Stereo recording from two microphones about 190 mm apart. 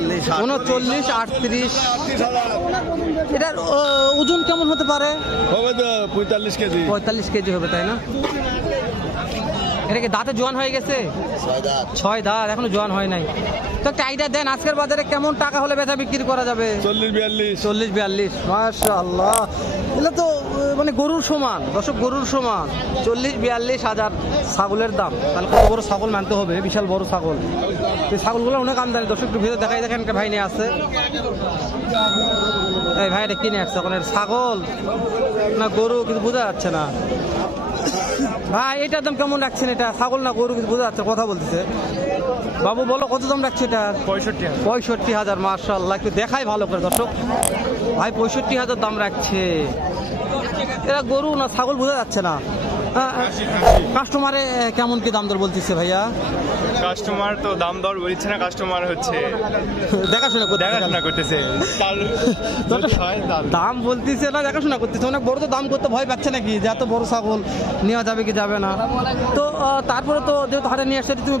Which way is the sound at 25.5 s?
Centre (ahead or behind).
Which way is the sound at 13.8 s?
5° left (ahead or behind).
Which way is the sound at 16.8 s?
45° right (ahead or behind).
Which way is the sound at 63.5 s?
10° left (ahead or behind).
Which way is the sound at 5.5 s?
45° right (ahead or behind).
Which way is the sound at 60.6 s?
10° left (ahead or behind).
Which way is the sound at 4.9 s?
15° left (ahead or behind).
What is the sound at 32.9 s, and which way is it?
Speech, 5° left (ahead or behind).